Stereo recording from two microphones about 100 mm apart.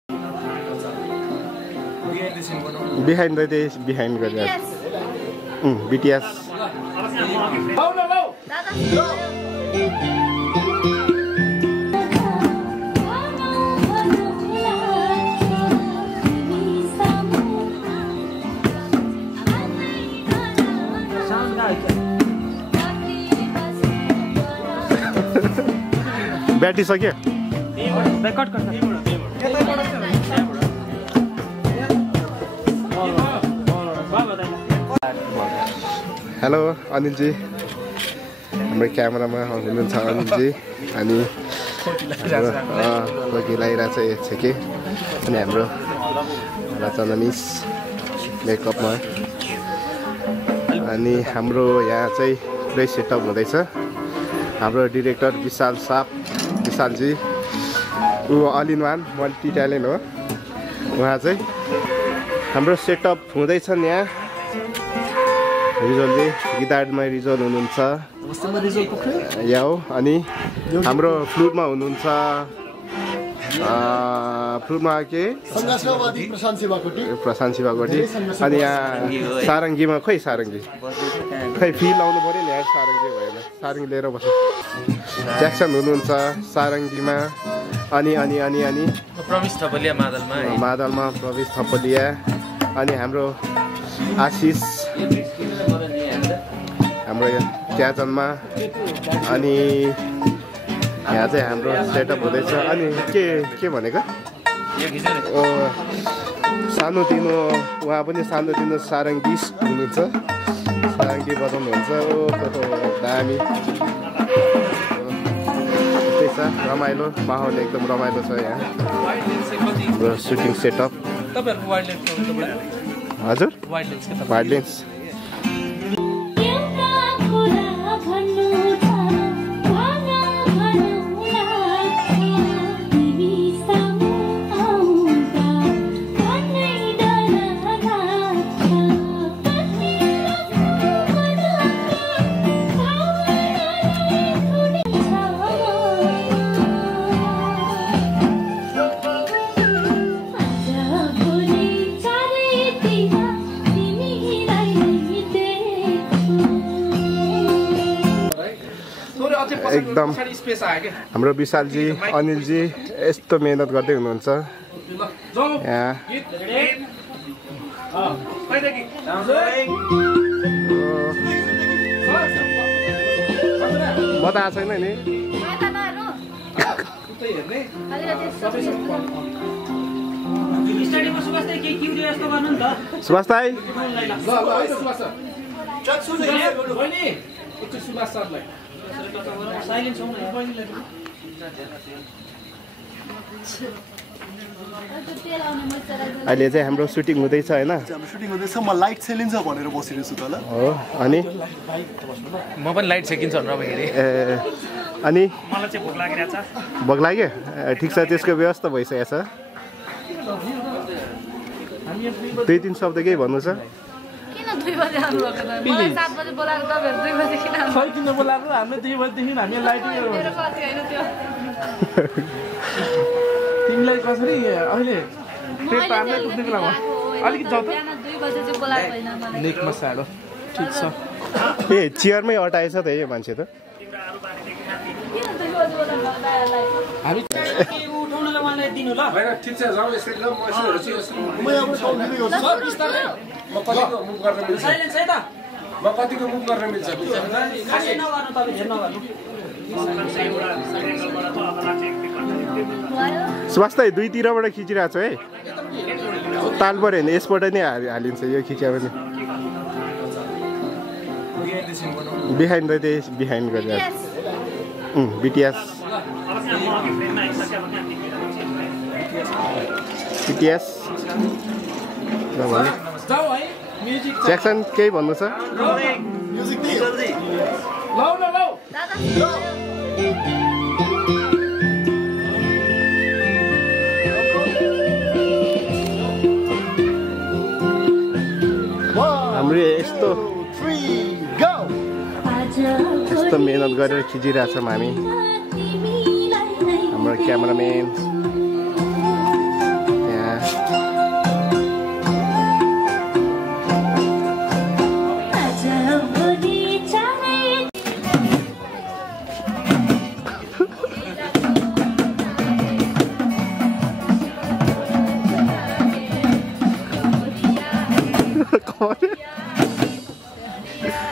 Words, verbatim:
Behind that is behind that. Yes. Hmm, B T S. Go, go, go. Go. Battery सक्यो backout गर्छ hello Anil ji हाम्रो क्यामेरामा हुनुहुन्छ अनिल जी अनि कोही लागिरहेछ छ के अनि हाम्रो रचना मिस मेकअपमा अनि हाम्रो यहाँ चाहिँ पुरै सेटअप हुँदैछ हाम्रो डाइरेक्टर विशाल साप विशाल जी ऊ अल इन वान मल्टी ट्यालेन्ट हो उहाँ चाहिँ हाम्रो सेटअप हुँदैछन् यहाँ रिजल्टले गिटारमा रिजल्ट हुनुहुन्छ यहाँ हो अनि हाम्रो फ्लुटमा हुनुहुन्छ फ्लुटमा के प्रशान्त शिवाकोटी अनि यहाँ सारङ्गीमा खोइ सारङ्गी खै फिल आउनु पऱ्यो नि यहाँ सारङ्गी भएन सारङ्गी लिएर बस्छ ज्याक्सन हुनुहुन्छ सारङ्गीमा अनि अनि अनि अनि प्रवेश थपलिया मादलमा मादलमा प्रवेश थपलिया अनि हाम्रो आशिष हाम्रो ट्याजनमा अनि यहाँ चाहिँ हाम्रो सेटअप हुँदैछ अनि के के भनेको सानो तिनो उहाँ पनि सानो तिनो सारङ्गी हुनुहुन्छ सारङ्गी बजाउनुहुन्छ ओ दामी त्यही छ रमाइलो माहौल एकदम रमाइलो छ यहाँ हाम्रो सुटिङ सेटअप हजुर वाइड लेन्स एकदम हाम्रो विशालजी अनिलजी यस्तो मेहनत गर्दै हुनुहुन्छ यहाँ Oh, pwede lagi. Buat asing na ini. Mata taruh. Itu ya nih. Kali ada swasta. Stadium swasta के क्यों दिया इसको कानून था? Swasta है? ला ला itu swasta. Chat sudah ya. Ini itu swasta lah. Silence होना है. अहिले चाहिँ हाम्रो सुटिङ हुँदैछ हैन हाम्रो सुटिङ हुँदैछ म लाइट सेलिन्छ भनेर बसिरहेको छु त ल हो अनि म पनि लाइट सेकिन्छ भनेर हेरे ए अनि मलाई चाहिँ भोक लागिरहेछ भोक लाग्यो ठीक छ त्यसको व्यवस्था भइसकेछ दुई तीन शब्द केही भन्नु छ किन दुई बजे आउनु भएको त मलाई सात बजे बोलाएको तपाईहरु दुई बजे किन आउनु खै किन बोलाएको हामीले दुई बजे देखि हामी लाइट मेरो कति हैन त्यो तिमीलाई कसरी अहिले पेट पार्ने कुद्ने बेलामा अलिकति जाऊ त दुई बजे चाहिँ बोलाएको हैन मलाई नेकमा साडो ठीक छ ए चेयरमै अटाएछ त यो मान्छे त हामी उठाउन र मलाई दिनु ल हैन ठीक छ जाऊ यसरी ल म यसरी हेर्छु यसरी म अब साउन्ड गर्छु सर बिस्तारै म कतिको मुभ गर्न मिल्छ साइलेन्स है त म कतिको मुभ गर्न मिल्छ खासै नगर्नु तपाईं हेर्न गर्नु स्वास्थ्य दुई तिरबाट खिचिरहेको छ है ताल पऱ्यो भने यसबाट नै हालिन्छ यो खिच्यो भने बिहाइन्ड र त्यही बिहाइन्ड गरिरहेको बिटिएस बिटिएस ज्याक्सन केही भन्नु छ हाम्रो यस्तो यस्तो मेहनत गरेर खिचिरहेछौँ हामी हाम्रो क्यामेराम्यान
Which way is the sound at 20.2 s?
Centre (ahead or behind).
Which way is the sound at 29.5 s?
Centre (ahead or behind).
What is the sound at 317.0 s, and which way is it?
Music, 5° left (ahead or behind).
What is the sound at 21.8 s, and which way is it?
Music, centre (ahead or behind).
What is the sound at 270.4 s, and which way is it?
Speech, centre (ahead or behind).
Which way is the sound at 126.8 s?
Centre (ahead or behind).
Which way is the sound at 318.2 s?
Centre (ahead or behind).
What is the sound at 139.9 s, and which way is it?
Music, 10° left (ahead or behind).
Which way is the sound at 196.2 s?
Centre (ahead or behind).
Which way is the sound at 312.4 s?
Centre (ahead or behind).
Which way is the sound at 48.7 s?
15° right (ahead or behind).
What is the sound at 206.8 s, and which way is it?
Speech, 5° right (ahead or behind).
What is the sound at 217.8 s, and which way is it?
Speech, 45° left (ahead or behind).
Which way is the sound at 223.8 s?
35° left (ahead or behind).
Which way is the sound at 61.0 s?
Centre (ahead or behind).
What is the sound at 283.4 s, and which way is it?
Music, 15° left (ahead or behind).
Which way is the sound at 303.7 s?
20° left (ahead or behind).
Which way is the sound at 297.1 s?
5° left (ahead or behind).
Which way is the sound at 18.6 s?
10° right (ahead or behind).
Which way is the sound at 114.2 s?
15° right (ahead or behind).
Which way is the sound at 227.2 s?
5° left (ahead or behind).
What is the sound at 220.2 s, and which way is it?
Speech, centre (ahead or behind).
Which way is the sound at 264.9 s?
Centre (ahead or behind).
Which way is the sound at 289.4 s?
5° right (ahead or behind).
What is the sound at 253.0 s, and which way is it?
Speech, centre (ahead or behind).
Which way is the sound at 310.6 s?
Centre (ahead or behind).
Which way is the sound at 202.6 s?
5° left (ahead or behind).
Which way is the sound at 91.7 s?
5° left (ahead or behind).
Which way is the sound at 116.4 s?
Centre (ahead or behind).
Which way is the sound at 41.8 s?
5° right (ahead or behind).